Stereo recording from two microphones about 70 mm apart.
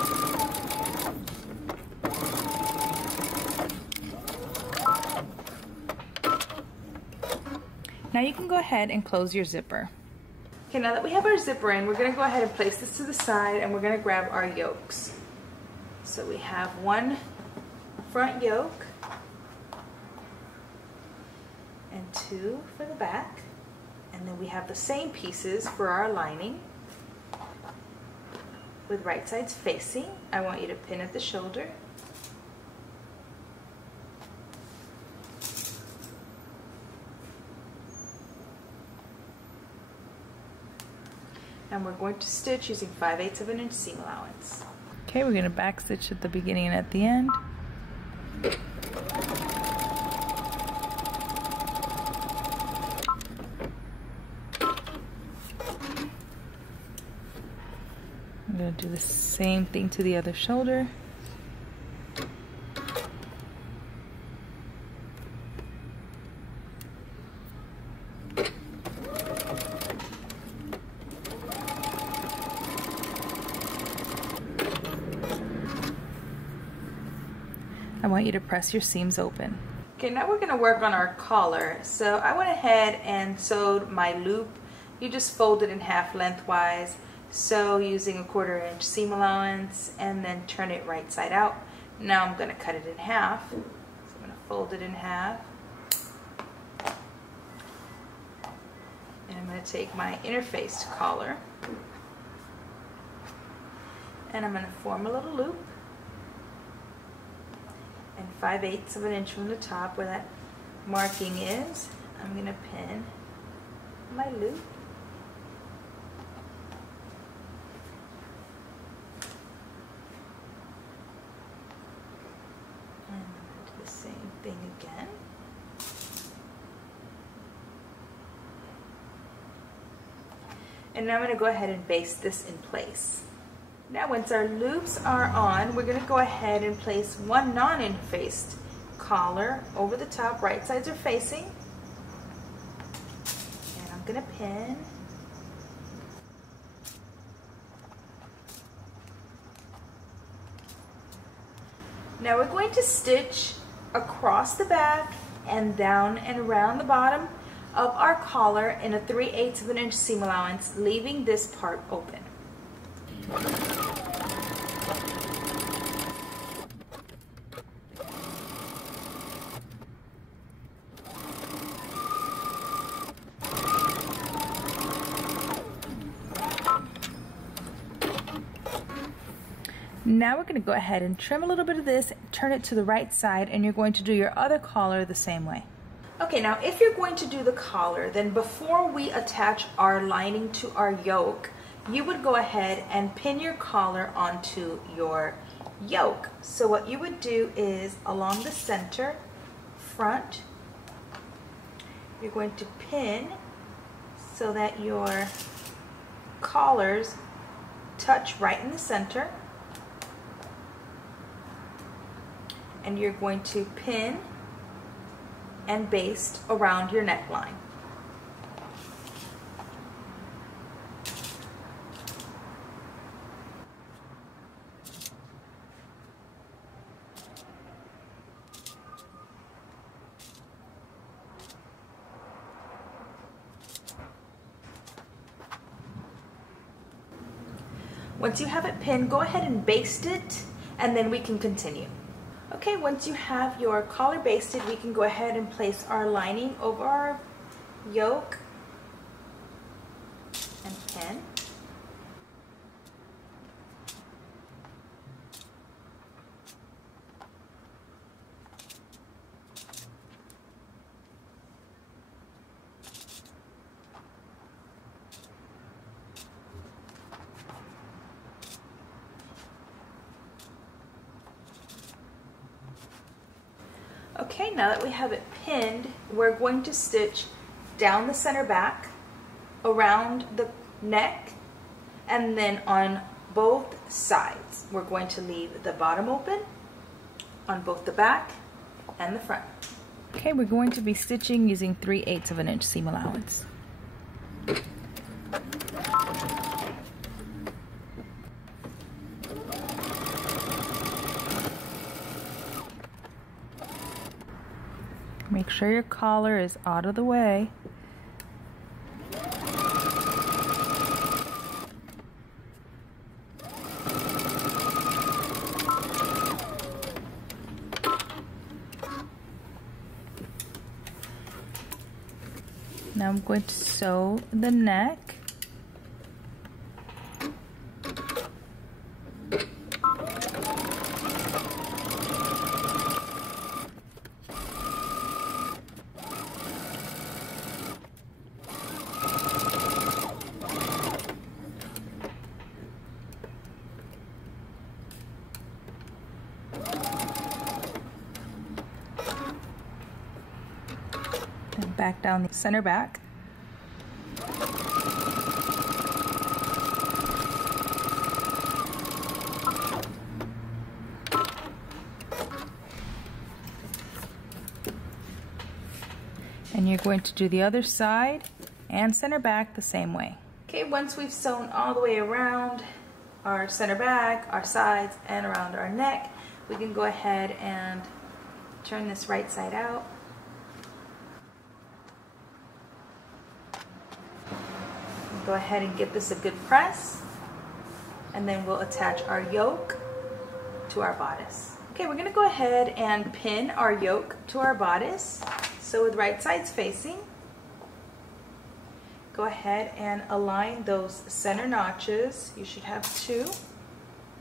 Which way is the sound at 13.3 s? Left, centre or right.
Centre.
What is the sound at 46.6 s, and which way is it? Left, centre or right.
Speech, right.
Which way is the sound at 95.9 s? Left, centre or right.
Centre.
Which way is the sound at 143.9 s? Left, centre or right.
Centre.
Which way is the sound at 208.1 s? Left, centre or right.
Centre.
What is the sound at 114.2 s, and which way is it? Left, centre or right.
Speech, centre.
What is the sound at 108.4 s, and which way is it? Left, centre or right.
A woman's voice, centre.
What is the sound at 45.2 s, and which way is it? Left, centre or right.
Speech, left.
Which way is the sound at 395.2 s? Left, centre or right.
Centre.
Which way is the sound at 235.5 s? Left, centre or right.
Centre.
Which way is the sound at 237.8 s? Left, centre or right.
Right.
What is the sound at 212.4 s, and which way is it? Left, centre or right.
Speech, centre.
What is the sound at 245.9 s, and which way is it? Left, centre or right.
A woman's voice, centre.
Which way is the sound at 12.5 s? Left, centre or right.
Right.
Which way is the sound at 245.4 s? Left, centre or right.
Right.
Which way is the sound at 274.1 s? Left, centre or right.
Centre.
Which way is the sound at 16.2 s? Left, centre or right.
Centre.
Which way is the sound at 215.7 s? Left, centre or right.
Centre.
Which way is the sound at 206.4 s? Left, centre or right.
Centre.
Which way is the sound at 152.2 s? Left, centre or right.
Centre.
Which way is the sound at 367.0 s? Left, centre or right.
Right.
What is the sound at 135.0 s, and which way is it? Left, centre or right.
A woman's voice, centre.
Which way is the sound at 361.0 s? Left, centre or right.
Centre.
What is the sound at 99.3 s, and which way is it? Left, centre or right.
A woman's voice, centre.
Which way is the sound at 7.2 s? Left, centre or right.
Centre.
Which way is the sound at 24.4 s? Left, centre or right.
Centre.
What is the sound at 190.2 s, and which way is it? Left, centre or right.
A woman's voice, right.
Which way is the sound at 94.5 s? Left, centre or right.
Centre.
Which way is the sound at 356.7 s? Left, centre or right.
Centre.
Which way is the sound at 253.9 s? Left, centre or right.
Centre.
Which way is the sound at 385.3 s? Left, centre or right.
Centre.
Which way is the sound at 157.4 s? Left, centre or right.
Right.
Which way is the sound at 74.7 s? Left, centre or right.
Centre.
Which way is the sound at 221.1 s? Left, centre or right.
Centre.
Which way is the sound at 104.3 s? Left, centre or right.
Centre.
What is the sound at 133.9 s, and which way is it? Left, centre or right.
A woman's voice, centre.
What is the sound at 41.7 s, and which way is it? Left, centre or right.
A woman's voice, centre.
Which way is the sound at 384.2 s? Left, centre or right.
Right.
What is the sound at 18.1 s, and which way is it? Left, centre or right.
Speech, centre.